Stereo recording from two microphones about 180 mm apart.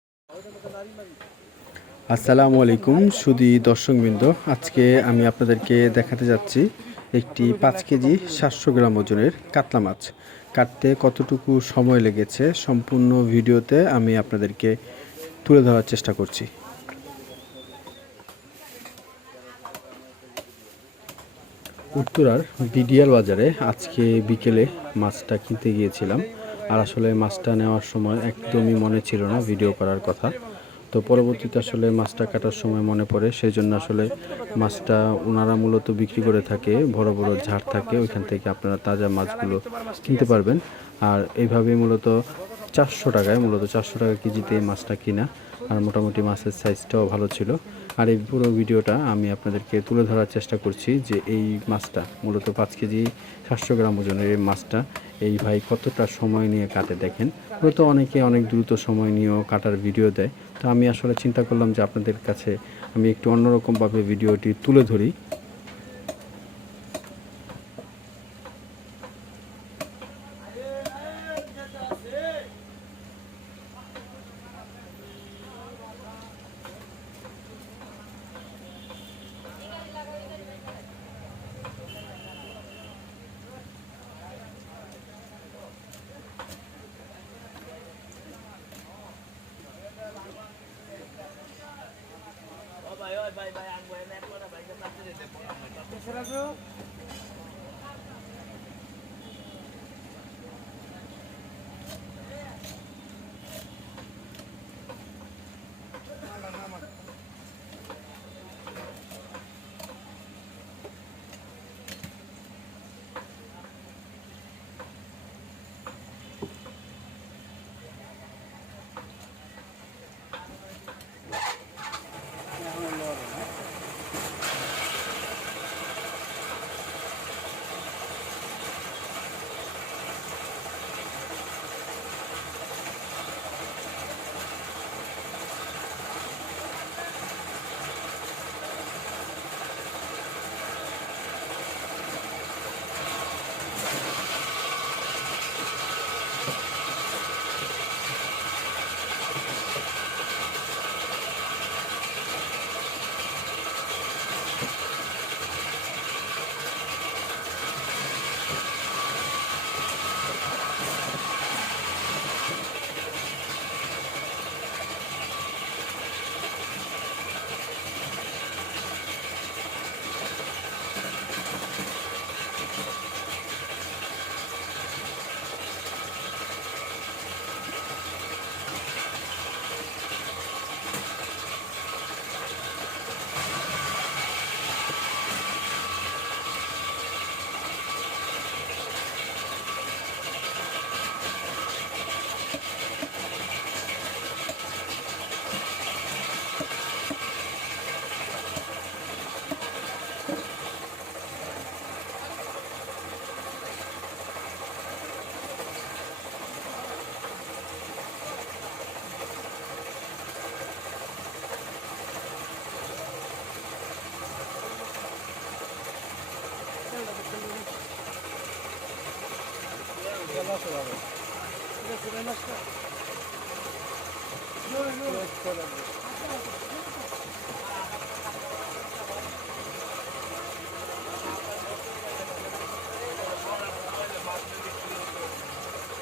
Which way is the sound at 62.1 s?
50° left (ahead or behind).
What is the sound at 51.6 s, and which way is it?
Speech, 60° left (ahead or behind).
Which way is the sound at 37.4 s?
65° left (ahead or behind).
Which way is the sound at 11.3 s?
75° left (ahead or behind).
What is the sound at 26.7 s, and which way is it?
Speech, 55° left (ahead or behind).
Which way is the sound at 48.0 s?
50° left (ahead or behind).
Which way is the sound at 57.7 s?
70° left (ahead or behind).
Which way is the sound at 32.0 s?
60° left (ahead or behind).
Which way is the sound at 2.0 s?
90° left.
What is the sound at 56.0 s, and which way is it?
Speech, 70° left (ahead or behind).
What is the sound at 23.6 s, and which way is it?
Speech, 60° left (ahead or behind).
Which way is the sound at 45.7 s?
60° left (ahead or behind).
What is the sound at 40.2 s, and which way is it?
Speech, 70° left (ahead or behind).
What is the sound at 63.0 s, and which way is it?
Speech, 65° left (ahead or behind).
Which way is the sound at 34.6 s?
70° left (ahead or behind).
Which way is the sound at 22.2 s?
60° left (ahead or behind).